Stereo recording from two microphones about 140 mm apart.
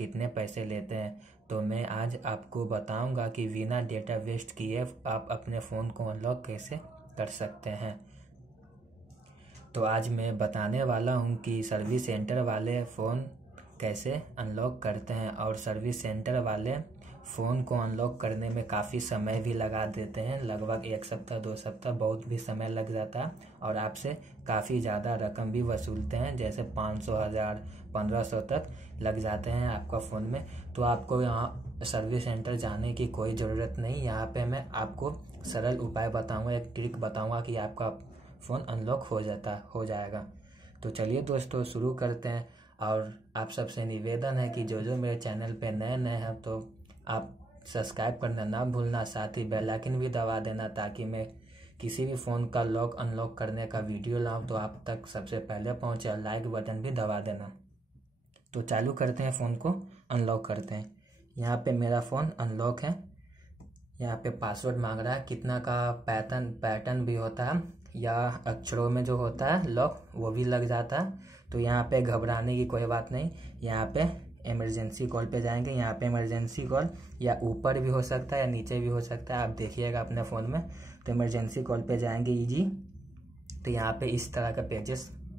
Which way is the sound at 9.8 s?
50° right (ahead or behind).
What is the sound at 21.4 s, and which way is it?
Speech, 50° right (ahead or behind).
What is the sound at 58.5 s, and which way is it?
Speech, 60° right (ahead or behind).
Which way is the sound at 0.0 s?
55° right (ahead or behind).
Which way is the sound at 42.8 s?
30° right (ahead or behind).